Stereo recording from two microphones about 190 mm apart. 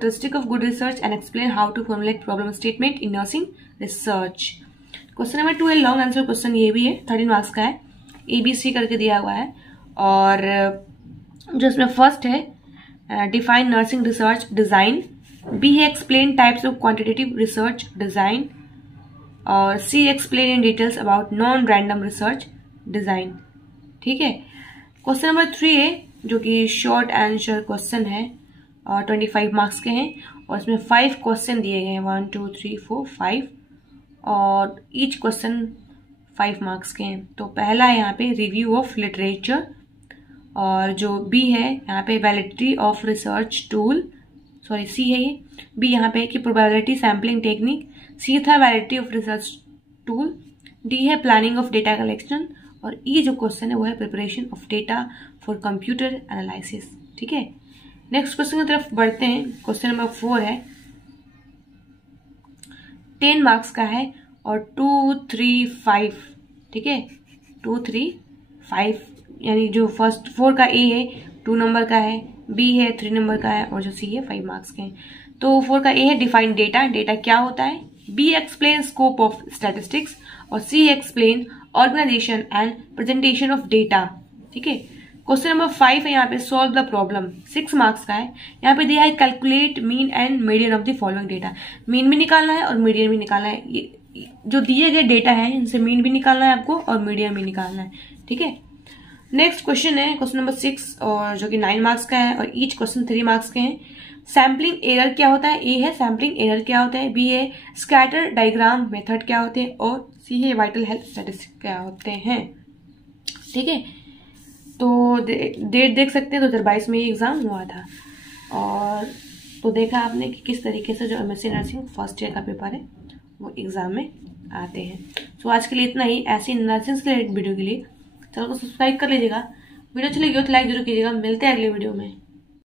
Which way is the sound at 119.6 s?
10° right (ahead or behind).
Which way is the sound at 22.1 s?
10° right (ahead or behind).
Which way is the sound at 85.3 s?
5° right (ahead or behind).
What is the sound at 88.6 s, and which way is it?
A woman's voice, 5° right (ahead or behind).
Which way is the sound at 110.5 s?
15° right (ahead or behind).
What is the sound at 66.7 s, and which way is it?
A woman's voice, 5° right (ahead or behind).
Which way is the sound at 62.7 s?
10° right (ahead or behind).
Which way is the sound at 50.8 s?
10° right (ahead or behind).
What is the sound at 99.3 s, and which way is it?
A woman's voice, 15° right (ahead or behind).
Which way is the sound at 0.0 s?
10° right (ahead or behind).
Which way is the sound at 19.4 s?
5° right (ahead or behind).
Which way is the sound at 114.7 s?
10° right (ahead or behind).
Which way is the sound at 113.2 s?
15° right (ahead or behind).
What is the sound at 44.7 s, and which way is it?
Speech, 10° right (ahead or behind).